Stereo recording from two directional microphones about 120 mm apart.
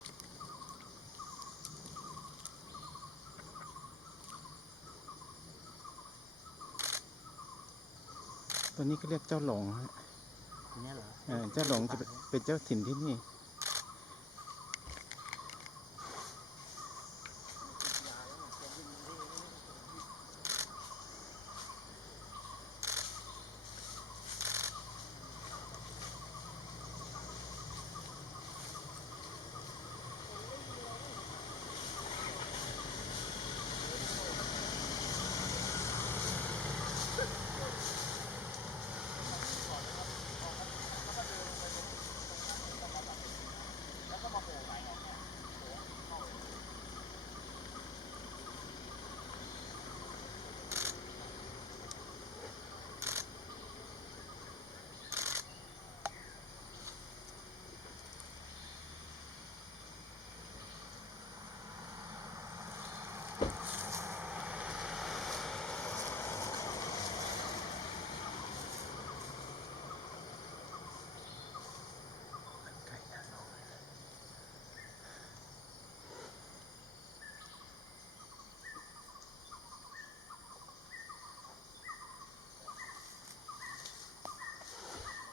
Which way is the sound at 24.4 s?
20° right (ahead or behind).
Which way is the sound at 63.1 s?
15° right (ahead or behind).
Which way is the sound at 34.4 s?
35° left (ahead or behind).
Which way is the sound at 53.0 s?
20° right (ahead or behind).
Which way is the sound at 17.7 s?
25° right (ahead or behind).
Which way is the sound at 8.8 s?
5° left (ahead or behind).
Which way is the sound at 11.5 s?
20° right (ahead or behind).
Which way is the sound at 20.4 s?
25° right (ahead or behind).